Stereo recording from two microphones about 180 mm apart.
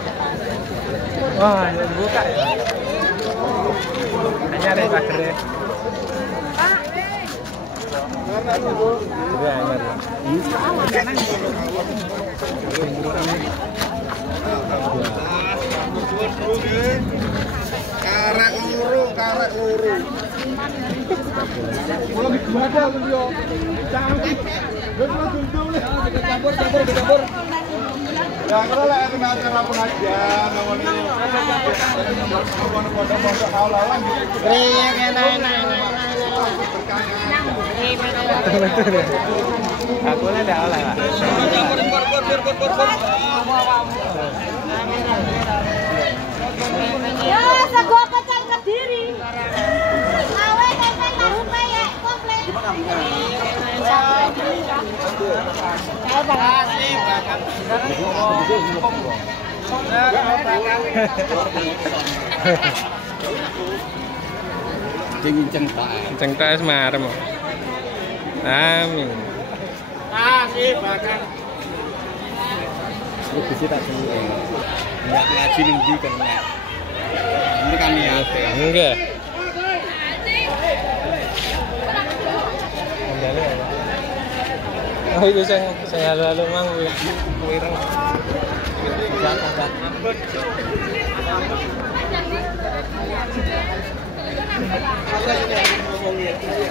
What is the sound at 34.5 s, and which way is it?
Speech, 45° right (ahead or behind).